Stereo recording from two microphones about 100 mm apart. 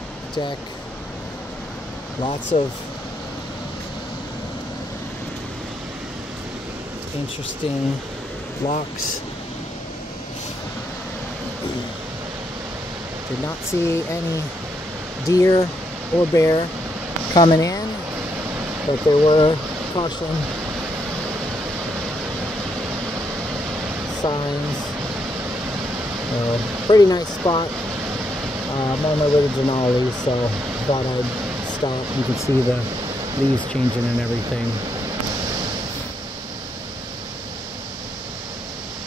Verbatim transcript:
deck. Lots of interesting locks. Did not see any deer or bear coming in, but there were caution signs. Uh, pretty nice spot. Uh, I'm on my way to Denali, so thought I'd stop. You can see the leaves changing and everything.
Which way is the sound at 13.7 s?
30° left (ahead or behind).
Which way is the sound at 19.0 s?
60° left (ahead or behind).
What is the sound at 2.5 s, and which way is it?
Speech, 90° left.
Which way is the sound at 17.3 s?
50° left (ahead or behind).